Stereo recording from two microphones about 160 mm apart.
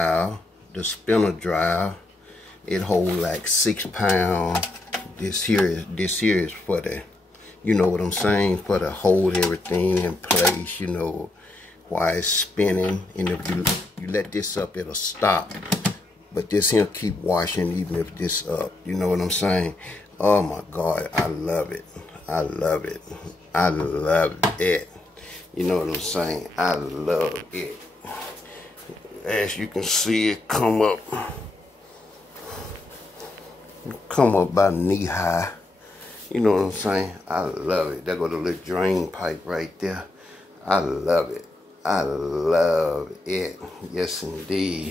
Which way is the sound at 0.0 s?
5° left (ahead or behind).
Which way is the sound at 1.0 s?
5° left (ahead or behind).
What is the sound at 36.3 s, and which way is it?
Speech, 5° left (ahead or behind).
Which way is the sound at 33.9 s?
5° left (ahead or behind).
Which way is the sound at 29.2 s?
5° left (ahead or behind).